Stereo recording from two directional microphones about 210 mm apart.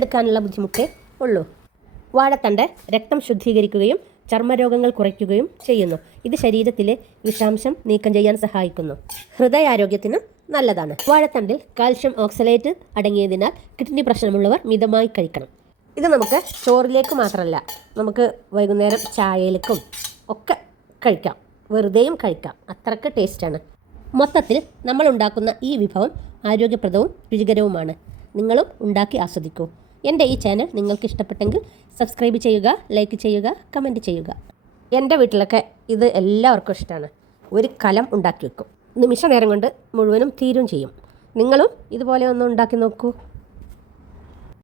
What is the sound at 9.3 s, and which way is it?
Speech, 15° right (ahead or behind).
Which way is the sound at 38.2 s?
30° right (ahead or behind).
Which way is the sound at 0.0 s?
15° right (ahead or behind).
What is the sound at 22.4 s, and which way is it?
A woman's voice, 20° right (ahead or behind).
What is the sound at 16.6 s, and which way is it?
A woman's voice, 30° right (ahead or behind).